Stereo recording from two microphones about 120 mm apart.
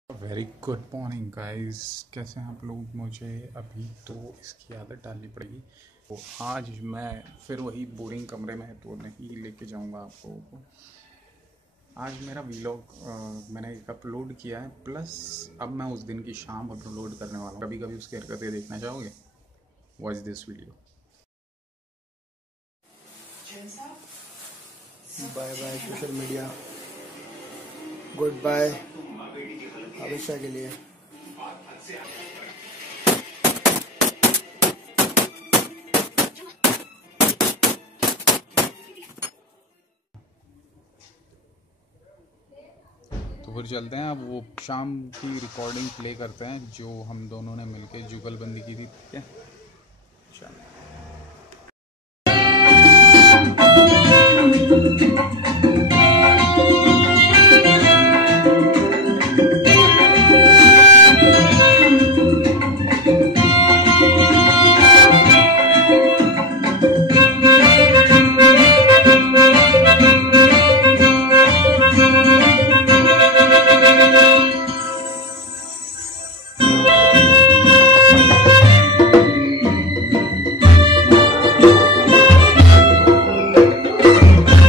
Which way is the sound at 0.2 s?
35° right (ahead or behind).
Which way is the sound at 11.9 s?
15° right (ahead or behind).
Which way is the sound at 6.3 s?
5° right (ahead or behind).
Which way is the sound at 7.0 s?
20° right (ahead or behind).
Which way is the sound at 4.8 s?
25° right (ahead or behind).